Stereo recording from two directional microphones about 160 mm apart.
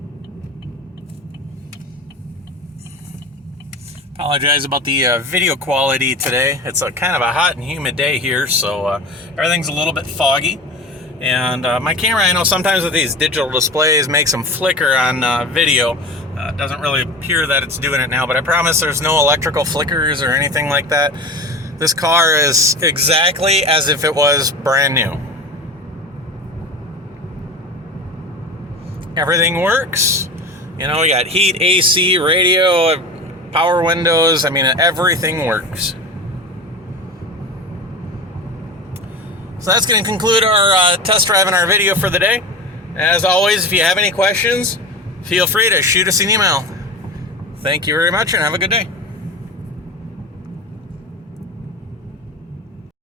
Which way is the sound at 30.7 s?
30° right (ahead or behind).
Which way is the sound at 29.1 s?
25° right (ahead or behind).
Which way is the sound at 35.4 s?
15° right (ahead or behind).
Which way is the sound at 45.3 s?
10° right (ahead or behind).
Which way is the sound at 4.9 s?
25° right (ahead or behind).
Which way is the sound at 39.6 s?
25° right (ahead or behind).